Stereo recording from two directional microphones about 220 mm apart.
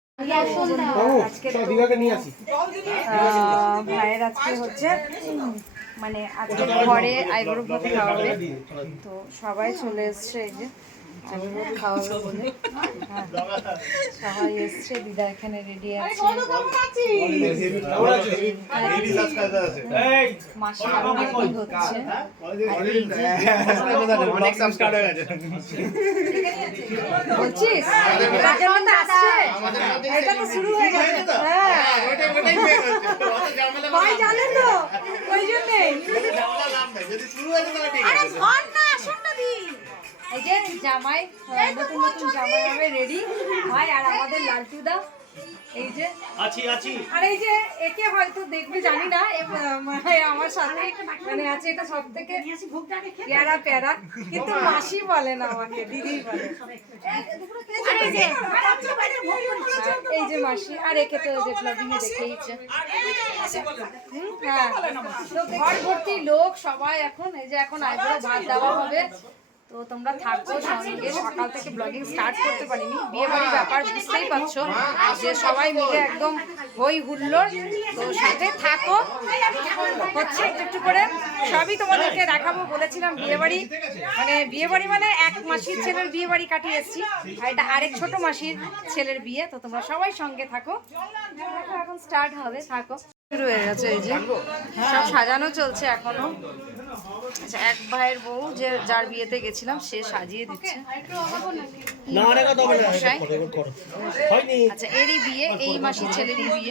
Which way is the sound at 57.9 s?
10° left (ahead or behind).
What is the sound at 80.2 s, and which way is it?
A woman's voice, 5° left (ahead or behind).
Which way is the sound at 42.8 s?
20° right (ahead or behind).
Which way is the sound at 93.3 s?
10° left (ahead or behind).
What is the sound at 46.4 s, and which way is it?
Speech, 5° right (ahead or behind).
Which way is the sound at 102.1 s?
50° left (ahead or behind).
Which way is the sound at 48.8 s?
20° right (ahead or behind).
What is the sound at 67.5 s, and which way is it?
Speech, 20° right (ahead or behind).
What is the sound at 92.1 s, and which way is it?
Speech, 10° right (ahead or behind).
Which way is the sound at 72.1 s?
5° right (ahead or behind).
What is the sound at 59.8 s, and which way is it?
A woman's voice, 15° right (ahead or behind).